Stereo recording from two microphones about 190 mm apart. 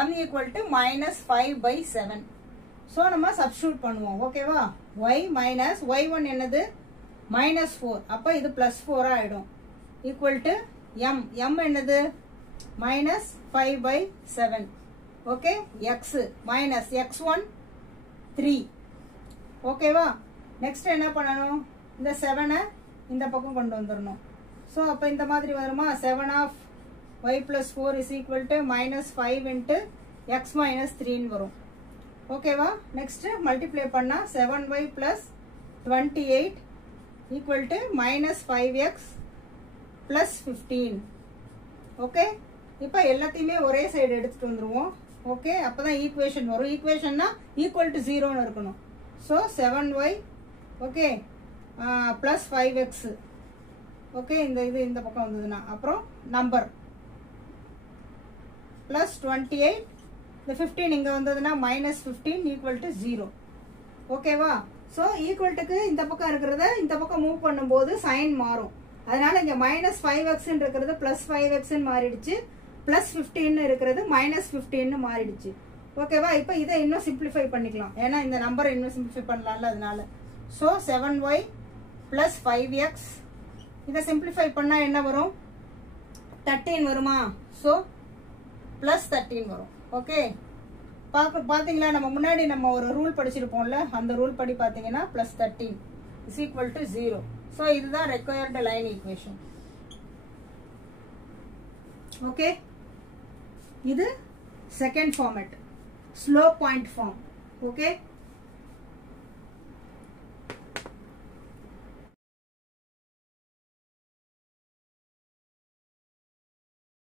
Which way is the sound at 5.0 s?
25° right (ahead or behind).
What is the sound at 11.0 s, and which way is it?
A woman's voice, 20° right (ahead or behind).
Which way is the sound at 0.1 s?
10° right (ahead or behind).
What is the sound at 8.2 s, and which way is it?
A woman's voice, 25° right (ahead or behind).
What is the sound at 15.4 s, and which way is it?
A woman's voice, 20° right (ahead or behind).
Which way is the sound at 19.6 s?
25° right (ahead or behind).